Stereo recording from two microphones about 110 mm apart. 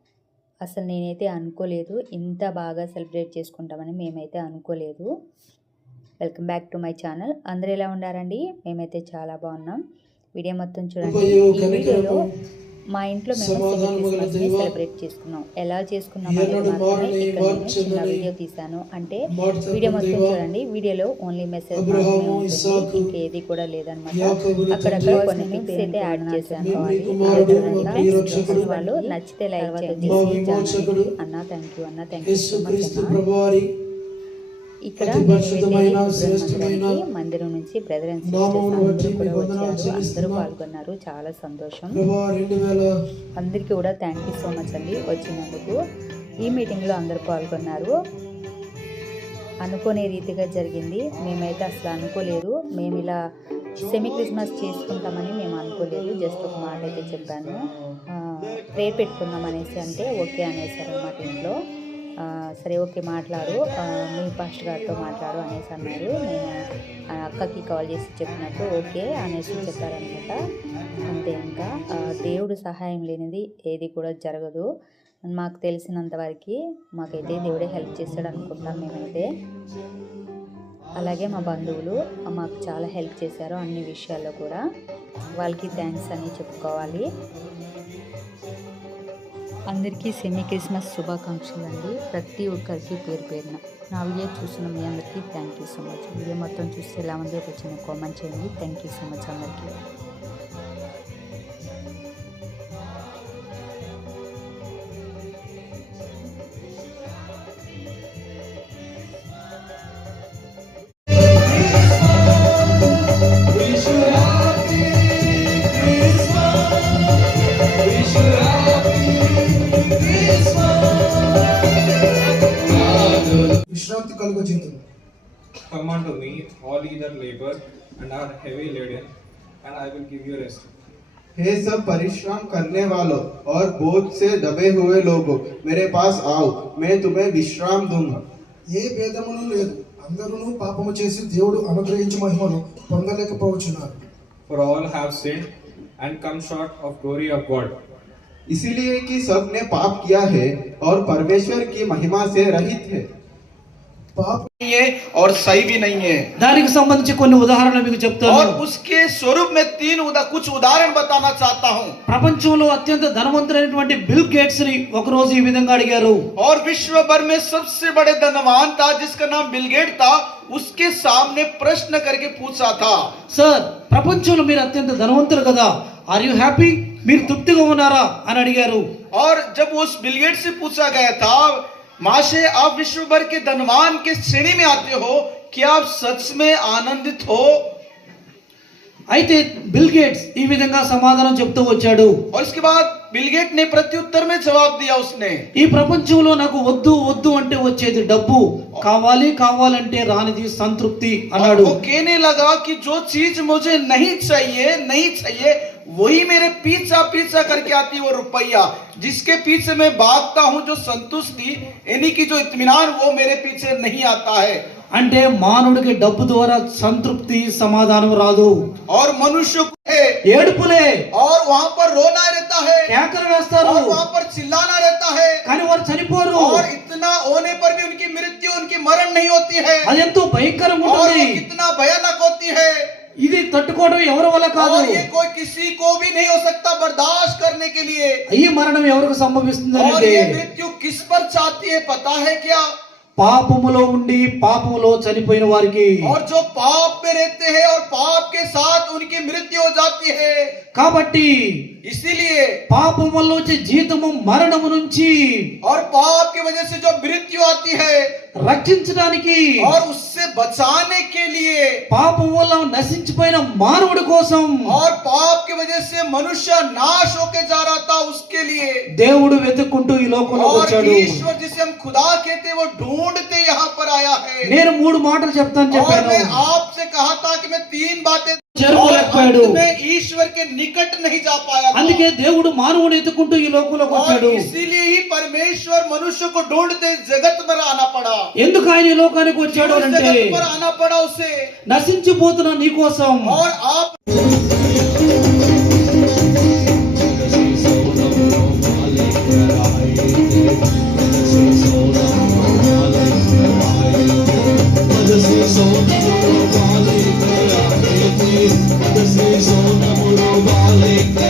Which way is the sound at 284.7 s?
45° right (ahead or behind).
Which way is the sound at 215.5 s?
15° left (ahead or behind).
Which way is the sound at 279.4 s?
50° right (ahead or behind).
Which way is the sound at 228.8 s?
30° right (ahead or behind).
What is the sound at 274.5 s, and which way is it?
A man's voice, 25° right (ahead or behind).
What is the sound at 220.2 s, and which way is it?
A man's voice, 30° right (ahead or behind).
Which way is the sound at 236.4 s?
30° right (ahead or behind).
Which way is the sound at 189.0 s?
10° left (ahead or behind).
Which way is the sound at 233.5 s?
30° right (ahead or behind).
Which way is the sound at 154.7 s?
Centre (ahead or behind).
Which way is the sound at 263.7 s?
25° right (ahead or behind).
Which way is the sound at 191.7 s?
10° left (ahead or behind).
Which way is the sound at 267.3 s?
25° right (ahead or behind).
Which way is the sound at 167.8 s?
5° right (ahead or behind).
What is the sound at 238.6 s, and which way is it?
A man's voice, 25° right (ahead or behind).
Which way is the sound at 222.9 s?
35° right (ahead or behind).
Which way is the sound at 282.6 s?
50° right (ahead or behind).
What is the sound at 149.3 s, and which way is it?
A man's voice, 35° right (ahead or behind).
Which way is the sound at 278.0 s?
30° right (ahead or behind).